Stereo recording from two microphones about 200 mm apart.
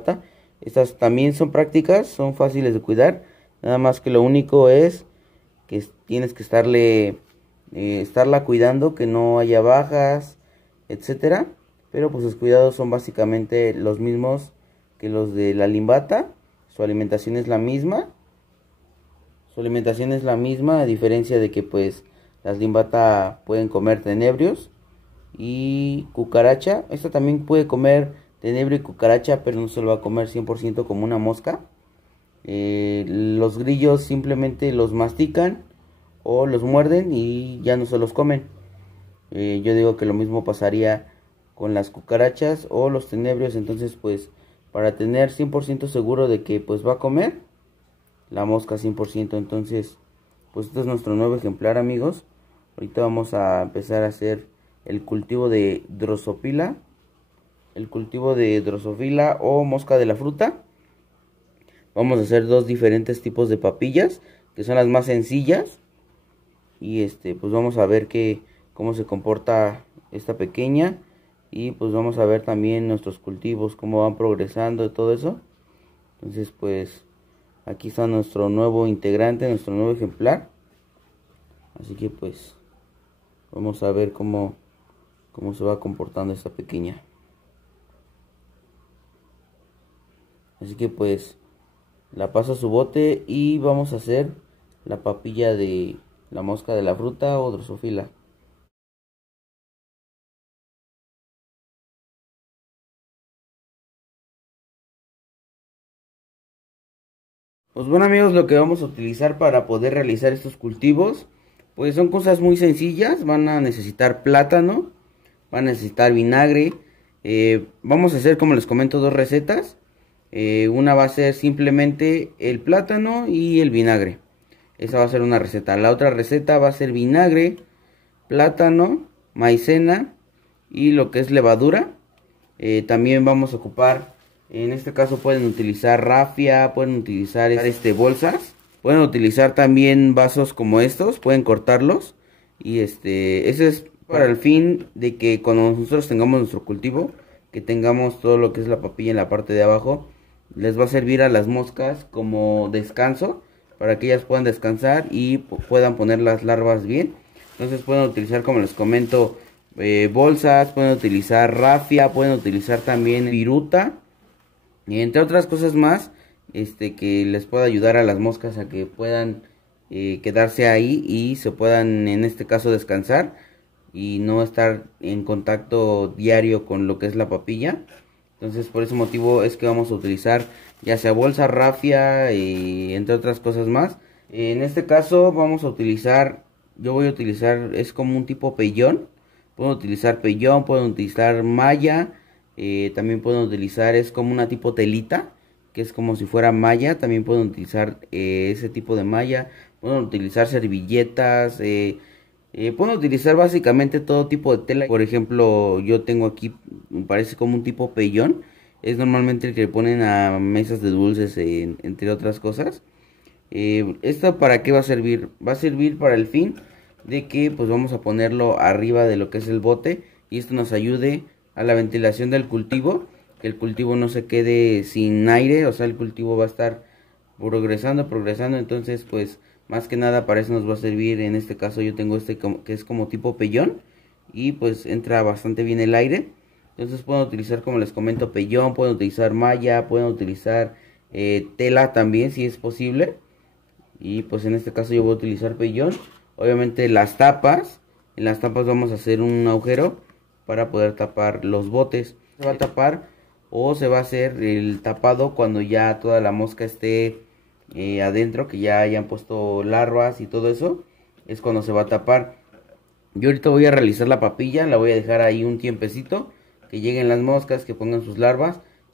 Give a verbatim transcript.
Estas también son prácticas, son fáciles de cuidar, nada más que lo único es que tienes que estarle eh, estarla cuidando, que no haya bajas, etcétera. Pero pues los cuidados son básicamente los mismos que los de la limbata. Su alimentación es la misma. Su alimentación es la misma, a diferencia de que pues las limbata pueden comer tenebrios y cucaracha. Esta también puede comer tenebrio y cucaracha, pero no se lo va a comer cien por ciento como una mosca. Eh, los grillos simplemente los mastican o los muerden y ya no se los comen. Eh, yo digo que lo mismo pasaría con las cucarachas o los tenebrios. Entonces pues para tener cien por ciento seguro de que pues va a comer la mosca cien por ciento. Entonces pues este es nuestro nuevo ejemplar, amigos. Ahorita vamos a empezar a hacer el cultivo de Drosophila. El cultivo de Drosophila o mosca de la fruta. Vamos a hacer dos diferentes tipos de papillas, que son las más sencillas. Y este pues vamos a ver que, cómo se comporta esta pequeña. Y pues vamos a ver también nuestros cultivos, cómo van progresando y todo eso. Entonces pues aquí está nuestro nuevo integrante, nuestro nuevo ejemplar. Así que pues vamos a ver cómo, cómo se va comportando esta pequeña. Así que pues la paso a su bote y vamos a hacer la papilla de la mosca de la fruta o Drosophila. Pues bueno, amigos, lo que vamos a utilizar para poder realizar estos cultivos pues son cosas muy sencillas. Van a necesitar plátano, van a necesitar vinagre. eh, Vamos a hacer, como les comento, dos recetas. Eh, una va a ser simplemente el plátano y el vinagre. Esa va a ser una receta. La otra receta va a ser vinagre, plátano, maicena y lo que es levadura. Eh, también vamos a ocupar, en este caso pueden utilizar rafia, pueden utilizar este bolsas, pueden utilizar también vasos como estos, pueden cortarlos. Y este, ese es para el fin de que cuando nosotros tengamos nuestro cultivo, que tengamos todo lo que es la papilla en la parte de abajo, les va a servir a las moscas como descanso, para que ellas puedan descansar y puedan poner las larvas bien. Entonces pueden utilizar, como les comento, eh, bolsas, pueden utilizar rafia, pueden utilizar también viruta, y entre otras cosas más, este que les pueda ayudar a las moscas a que puedan eh, quedarse ahí y se puedan, en este caso, descansar y no estar en contacto diario con lo que es la papilla. Entonces por ese motivo es que vamos a utilizar ya sea bolsa, rafia y entre otras cosas más. En este caso vamos a utilizar, yo voy a utilizar, es como un tipo pellón. Pueden utilizar pellón, pueden utilizar malla, eh, también pueden utilizar, es como una tipo telita, que es como si fuera malla. También pueden utilizar eh, ese tipo de malla, pueden utilizar servilletas, eh, Eh, pueden utilizar básicamente todo tipo de tela. Por ejemplo, yo tengo aquí, me parece como un tipo pellón. Es normalmente el que le ponen a mesas de dulces, eh, entre otras cosas. eh, ¿Esto para qué va a servir? Va a servir para el fin de que pues vamos a ponerlo arriba de lo que es el bote, y esto nos ayude a la ventilación del cultivo, que el cultivo no se quede sin aire. O sea, el cultivo va a estar progresando, progresando. Entonces pues más que nada para eso nos va a servir. En este caso yo tengo este que es como tipo pellón, y pues entra bastante bien el aire. Entonces pueden utilizar, como les comento, pellón, pueden utilizar malla, pueden utilizar eh, tela también si es posible. Y pues en este caso yo voy a utilizar pellón. Obviamente las tapas, en las tapas vamos a hacer un agujero para poder tapar los botes. Se va a tapar o se va a hacer el tapado cuando ya toda la mosca esté Eh, adentro, que ya hayan puesto larvas y todo eso, es cuando se va a tapar. Yo ahorita voy a realizar la papilla, la voy a dejar ahí un tiempecito, que lleguen las moscas, que pongan sus larvas,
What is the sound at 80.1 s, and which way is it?
Speech, 20° left (ahead or behind).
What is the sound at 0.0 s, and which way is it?
Speech, centre (ahead or behind).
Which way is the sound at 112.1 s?
50° left (ahead or behind).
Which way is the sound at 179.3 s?
50° left (ahead or behind).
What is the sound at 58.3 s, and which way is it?
Speech, 5° left (ahead or behind).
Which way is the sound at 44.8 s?
20° left (ahead or behind).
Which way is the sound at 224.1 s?
50° left (ahead or behind).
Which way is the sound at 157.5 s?
50° left (ahead or behind).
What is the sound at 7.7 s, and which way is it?
Speech, 15° left (ahead or behind).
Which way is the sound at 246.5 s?
50° left (ahead or behind).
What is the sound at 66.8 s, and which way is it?
Speech, 5° right (ahead or behind).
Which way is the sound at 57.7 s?
20° left (ahead or behind).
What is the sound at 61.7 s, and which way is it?
Speech, centre (ahead or behind).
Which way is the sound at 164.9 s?
50° left (ahead or behind).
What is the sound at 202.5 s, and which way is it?
Speech, 50° left (ahead or behind).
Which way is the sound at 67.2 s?
Centre (ahead or behind).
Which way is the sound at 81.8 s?
30° left (ahead or behind).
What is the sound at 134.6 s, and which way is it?
Speech, 50° left (ahead or behind).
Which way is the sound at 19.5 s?
30° left (ahead or behind).